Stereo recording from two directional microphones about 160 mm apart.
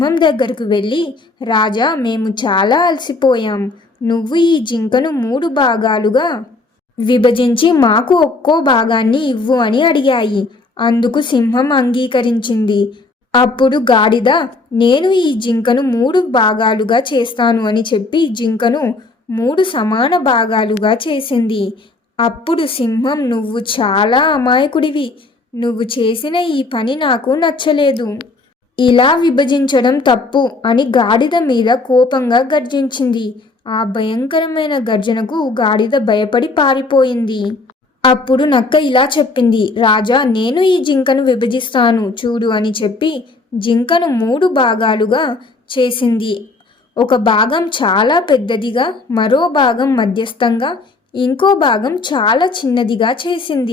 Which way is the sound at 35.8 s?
30° left (ahead or behind).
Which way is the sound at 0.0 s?
30° left (ahead or behind).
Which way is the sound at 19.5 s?
30° left (ahead or behind).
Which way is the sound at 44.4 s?
30° left (ahead or behind).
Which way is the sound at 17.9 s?
30° left (ahead or behind).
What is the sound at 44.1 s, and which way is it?
A woman's voice, 20° left (ahead or behind).